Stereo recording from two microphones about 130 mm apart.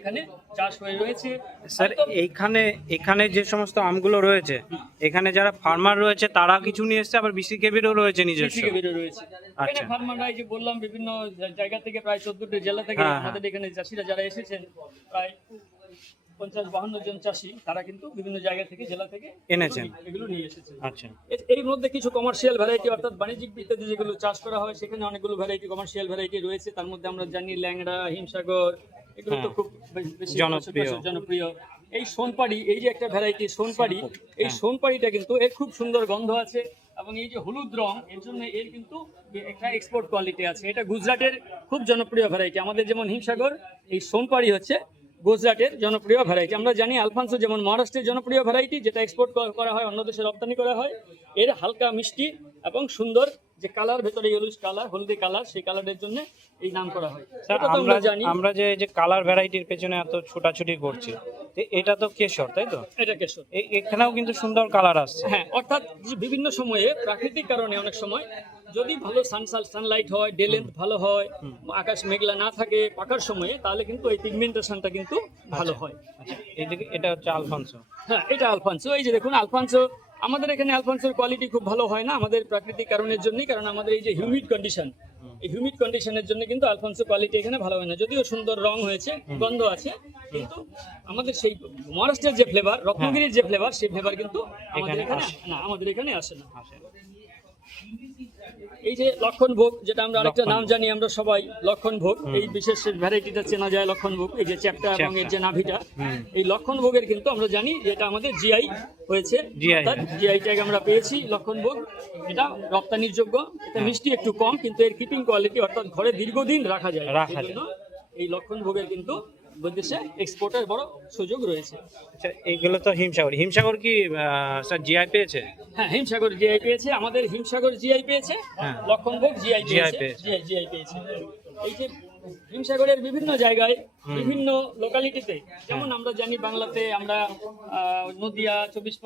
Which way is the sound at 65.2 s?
10° right (ahead or behind).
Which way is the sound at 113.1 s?
30° right (ahead or behind).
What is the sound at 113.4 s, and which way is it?
Speech, 5° right (ahead or behind).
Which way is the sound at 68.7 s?
15° right (ahead or behind).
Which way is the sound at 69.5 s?
35° right (ahead or behind).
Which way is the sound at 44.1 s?
10° right (ahead or behind).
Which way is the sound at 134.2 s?
40° right (ahead or behind).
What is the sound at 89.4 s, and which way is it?
A man's voice, 35° right (ahead or behind).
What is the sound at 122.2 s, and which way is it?
A man's voice, 25° left (ahead or behind).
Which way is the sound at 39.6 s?
10° right (ahead or behind).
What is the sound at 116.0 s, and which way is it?
A man's voice, 25° right (ahead or behind).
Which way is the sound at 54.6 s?
20° right (ahead or behind).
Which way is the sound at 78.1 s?
35° right (ahead or behind).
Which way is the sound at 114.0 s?
25° right (ahead or behind).